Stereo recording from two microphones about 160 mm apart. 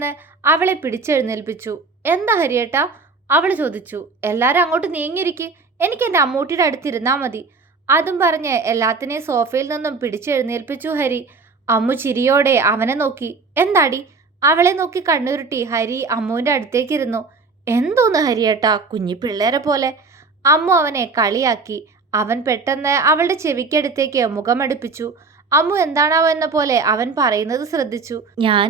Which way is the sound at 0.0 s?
15° right (ahead or behind).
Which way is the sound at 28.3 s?
30° right (ahead or behind).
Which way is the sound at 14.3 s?
15° right (ahead or behind).